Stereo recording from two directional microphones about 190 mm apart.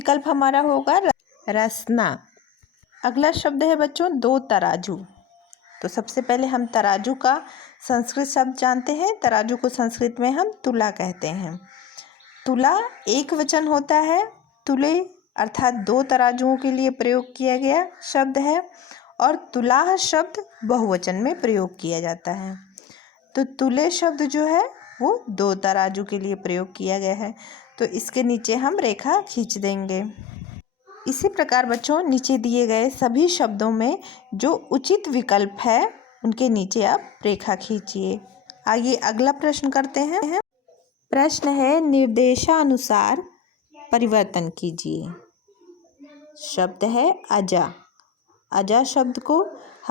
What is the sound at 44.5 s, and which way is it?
Speech, 40° left (ahead or behind).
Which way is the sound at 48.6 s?
35° left (ahead or behind).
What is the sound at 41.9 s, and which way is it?
Speech, 35° left (ahead or behind).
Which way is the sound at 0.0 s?
30° left (ahead or behind).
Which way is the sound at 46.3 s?
40° left (ahead or behind).